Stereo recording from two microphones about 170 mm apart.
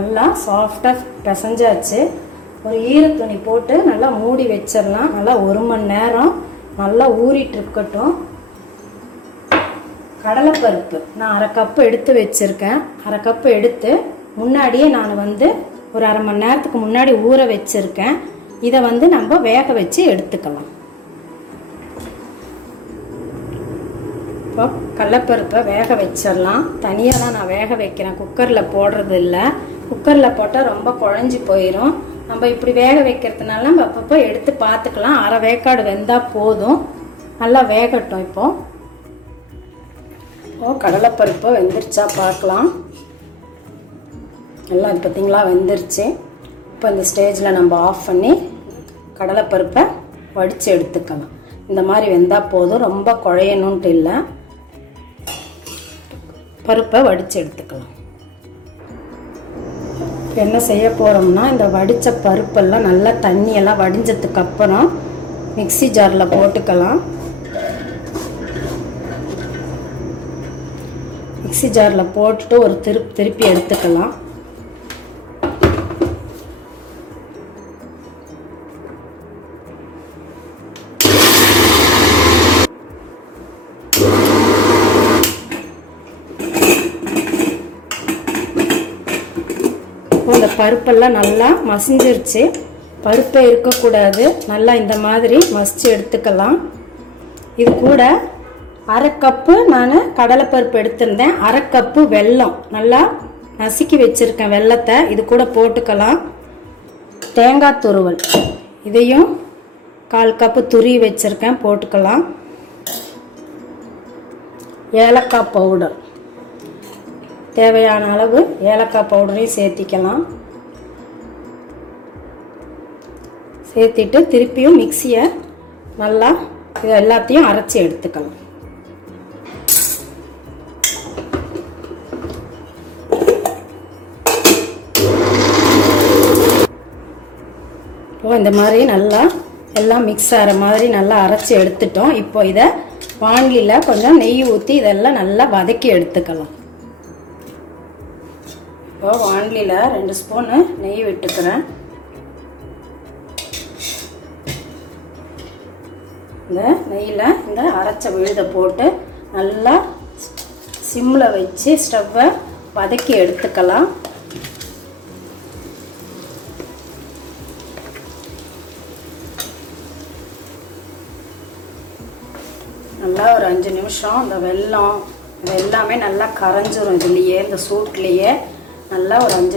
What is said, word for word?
நல்லா சாஃப்டாக பிசைஞ்சாச்சு. ஒரு ஈரத்துணி போட்டு நல்லா மூடி வச்சிடலாம். நல்லா ஒரு மணி நேரம் நல்லா ஊறிட்டு இருக்கட்டும். கடலைப்பருப்பு நான் அரை கப்பு எடுத்து வச்சுருக்கேன். அரை கப்பு எடுத்து முன்னாடியே நான் வந்து ஒரு அரை மணி நேரத்துக்கு முன்னாடி ஊற வச்சுருக்கேன். இதை வந்து நம்ம வேக வச்சு எடுத்துக்கலாம். இப்போ கடலைப்பருப்பை வேக வச்சிடலாம். தனியாக தான் நான் வேக வைக்கிறேன், குக்கரில் போடுறது இல்லை. குக்கரில் போட்டால் ரொம்ப குழஞ்சி போயிடும். நம்ம இப்படி வேக வைக்கிறதுனால நம்ம அப்பப்போ எடுத்து பார்த்துக்கலாம். அரை வேக்காடு வெந்தால் போதும். நல்லா வேகட்டும். இப்போது இப்போ கடலைப்பருப்பு வெந்துருச்சா பார்க்கலாம். எல்லாம் இது பார்த்திங்களா வெந்துருச்சு. இப்போ இந்த ஸ்டேஜில் நம்ம ஆஃப் பண்ணி கடலைப்பருப்பை வடித்து எடுத்துக்கலாம். இந்த மாதிரி வெந்தால் போதும், ரொம்ப குழையணுன்ட்டு இல்லை. பருப்பை வடித்து எடுத்துக்கலாம். என்ன செய்ய போகிறோம்னா இந்த வடித்த பருப்பெல்லாம் நல்லா தண்ணியெல்லாம் வடிஞ்சதுக்கப்புறம் மிக்சி ஜாரில் போட்டுக்கலாம். மிக்சி ஜாரில் போட்டுட்டு ஒரு திருப்பி திருப்பி எடுத்துக்கலாம். இந்த பருப்பெல்லாம் நல்லா மசிஞ்சிருச்சு. பருப்பே இருக்கக்கூடாது, நல்லா இந்த மாதிரி மசிச்சு எடுத்துக்கலாம். இது கூட அரை கப்பு நான் கடலைப்பருப்பு எடுத்திருந்தேன். அரை கப்பு வெல்லம் நல்லா நசுக்கி வச்சுருக்கேன். வெல்லத்தை இது கூட போட்டுக்கலாம். தேங்காய் துருவல் இதையும் கால் கப்பு துருவி வச்சுருக்கேன், போட்டுக்கலாம். ஏலக்காய் பவுடர் தேவையான அளவு ஏலக்காய் பவுடரையும் சேர்த்திக்கலாம். சேர்த்திட்டு திருப்பியும் மிக்சியை நல்லா இது எல்லாத்தையும் அரைச்சி எடுத்துக்கலாம். இப்போ இந்த மாதிரி நல்லா எல்லாம் மிக்ஸ் ஆகிற மாதிரி நல்லா அரைச்சி எடுத்துட்டோம். இப்போ இதை வாணலியில் கொஞ்சம் நெய் ஊற்றி இதெல்லாம் நல்லா வதக்கி எடுத்துக்கலாம். இப்போ வாணலியில் ரெண்டு ஸ்பூனு நெய் விட்டுக்கிறேன். இந்த நெய்யில் இந்த அரைச்ச விழுதை போட்டு நல்லா சிம்மில் வச்சு ஸ்டவ்வை வதக்கி எடுத்துக்கலாம். நல்லா ஒரு அஞ்சு நிமிஷம் இந்த வெல்லம் இது எல்லாமே நல்லா கரைஞ்சிரும். இதுலேயே இந்த சூட்லேயே நல்லா ஒரு அஞ்சு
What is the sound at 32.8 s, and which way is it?
Speech, 60° left (ahead or behind).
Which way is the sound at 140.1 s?
55° left (ahead or behind).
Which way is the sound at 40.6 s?
50° left (ahead or behind).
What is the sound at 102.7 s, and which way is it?
A woman's voice, 55° left (ahead or behind).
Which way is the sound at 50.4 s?
55° left (ahead or behind).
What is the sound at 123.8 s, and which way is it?
A woman's voice, 55° left (ahead or behind).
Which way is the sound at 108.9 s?
50° left (ahead or behind).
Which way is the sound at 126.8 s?
55° left (ahead or behind).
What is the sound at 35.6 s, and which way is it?
A woman's voice, 40° left (ahead or behind).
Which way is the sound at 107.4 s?
25° left (ahead or behind).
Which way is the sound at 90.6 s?
60° left (ahead or behind).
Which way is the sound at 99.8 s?
35° left (ahead or behind).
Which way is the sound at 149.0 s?
60° left (ahead or behind).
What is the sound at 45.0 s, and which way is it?
A woman's voice, 55° left (ahead or behind).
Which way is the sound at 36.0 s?
25° left (ahead or behind).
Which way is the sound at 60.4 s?
55° left (ahead or behind).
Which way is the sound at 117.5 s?
55° left (ahead or behind).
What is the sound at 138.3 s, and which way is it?
A woman's voice, 55° left (ahead or behind).